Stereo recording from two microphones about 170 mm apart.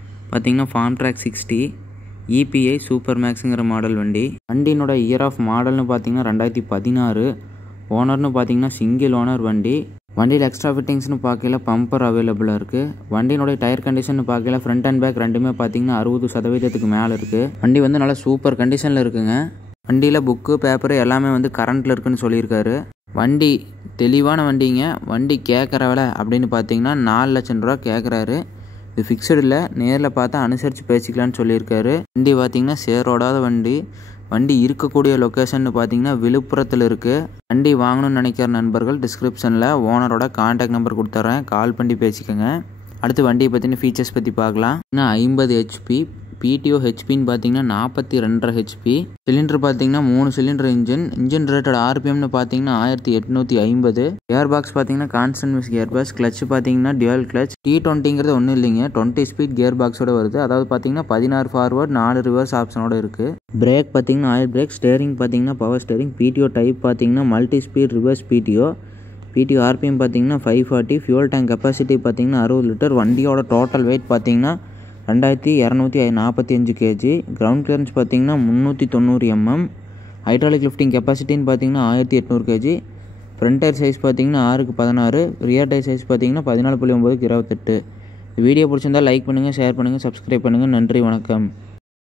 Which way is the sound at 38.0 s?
10° left (ahead or behind).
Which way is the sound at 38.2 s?
20° left (ahead or behind).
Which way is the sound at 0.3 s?
10° left (ahead or behind).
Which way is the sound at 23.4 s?
25° left (ahead or behind).